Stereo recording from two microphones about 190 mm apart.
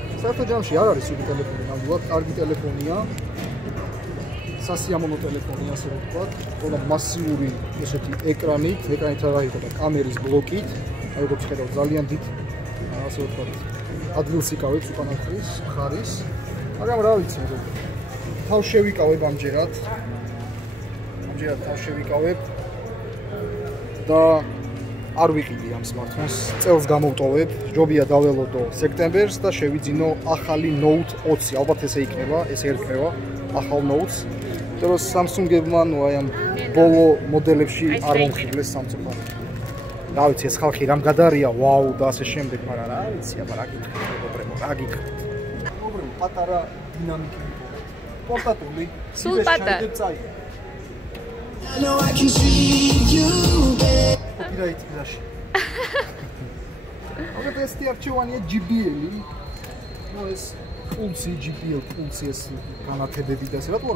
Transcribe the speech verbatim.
Certo ġamxie, għara risibi telefonija, għuat għarbi telefonija, sassi għamonu telefonija s-rutbat, għuna massuri jeseti ekranit, ekranit għarajta da kameris blokit, għu għobx kħedaw zaljan dit, s-rutbat, għadvilsi kawib, sukan għalfris, xaris, għagħam ravit s-rutbat. Taw xewi kawib għamġerat, għamġerat taw xewi kawib, da არ ვიყიდი ამ smartphones, წელს გამოვტოვებ, ჯობია დაველოდო სექტემბერს და შევიძინო ახალი Note ოცი, ალბათ ესე იქნება, ეს ერქნება, ახალ Notes. იმიტომ რომ Samsung-ებმა ნუ აი ამ ბოლო მოდელებში არ მომხიბლეს სამწუხაროდ. რა ვიცი, ეს ხალხი რამ გადარია, ვაუ და ასე შემდეგ, მაგრამ რა ვიცი, აბა რა გიქნით, მეგობრებო, რა გიქნით. მეგობრებო, პატარა დინამიკი პორტატული, სულ პატარა. I know I can treat you better. Copyright grash. Aga to jest archiwanie J B L. No jest full C J B L, full C S kanatebedi da se.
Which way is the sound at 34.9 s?
Centre (ahead or behind).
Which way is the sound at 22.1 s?
50° right (ahead or behind).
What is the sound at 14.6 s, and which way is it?
Speech, 30° right (ahead or behind).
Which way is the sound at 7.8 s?
25° right (ahead or behind).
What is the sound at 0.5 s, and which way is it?
Speech, 20° right (ahead or behind).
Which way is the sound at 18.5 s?
40° right (ahead or behind).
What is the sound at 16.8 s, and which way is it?
Speech, 10° right (ahead or behind).